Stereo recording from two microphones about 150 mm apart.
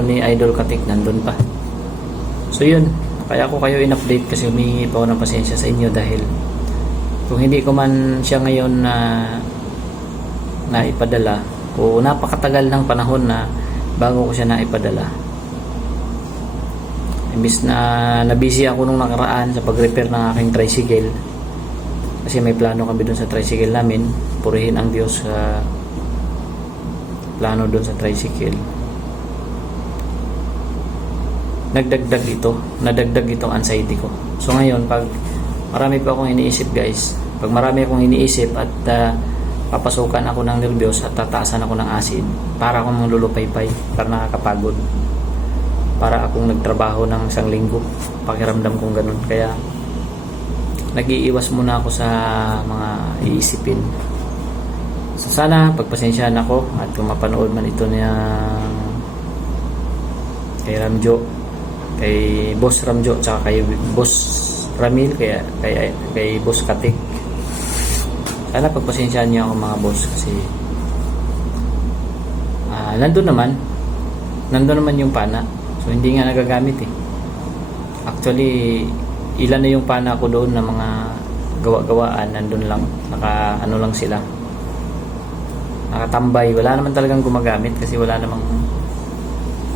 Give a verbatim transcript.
ni Idol Katik nandun pa. So yun, kaya ako kayo in-update kasi humingi pa ako ng pasensya sa inyo dahil kung hindi ko man siya ngayon na naipadala o napakatagal ng panahon na bago ko siya naipadala. Imbis na nabisi ako nung nakaraan sa pag-repair ng aking tricycle kasi may plano kami dun sa tricycle namin, purihin ang Diyos sa plano dun sa tricycle. Nagdagdag ito, nadagdag itong anxiety ko. So ngayon, pag marami pa akong iniisip guys, pag marami akong iniisip at uh, papasukan ako ng nervyos at tataasan ako ng acid, para akong manlulupaypay, para nakakapagod, para akong nagtrabaho ng isang linggo, pakiramdam kong ganun. Kaya nag-iiwas muna ako sa mga iisipin. So sana pagpasensyahan ako at kung mapanood man ito niya kay Ramjo, kay Boss Ramjo, tsaka kay Boss Ramil, kaya kay, kay Boss Katik, sana pagpasensyahan niyo ako mga boss kasi uh, nandun naman nandun naman yung pana, so hindi nga nagagamit eh. Actually ilan na yung pana ko doon na mga gawa-gawaan, nandun lang, naka ano lang sila, nakatambay, wala naman talagang gumagamit kasi wala namang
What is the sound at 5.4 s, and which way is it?
Speech, 15° right (ahead or behind).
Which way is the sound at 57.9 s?
15° left (ahead or behind).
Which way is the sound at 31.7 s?
10° left (ahead or behind).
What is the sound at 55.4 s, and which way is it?
Speech, 10° left (ahead or behind).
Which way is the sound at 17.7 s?
10° left (ahead or behind).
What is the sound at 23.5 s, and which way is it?
A man's voice, 10° left (ahead or behind).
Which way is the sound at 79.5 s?
10° left (ahead or behind).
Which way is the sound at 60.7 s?
5° left (ahead or behind).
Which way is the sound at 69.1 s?
10° left (ahead or behind).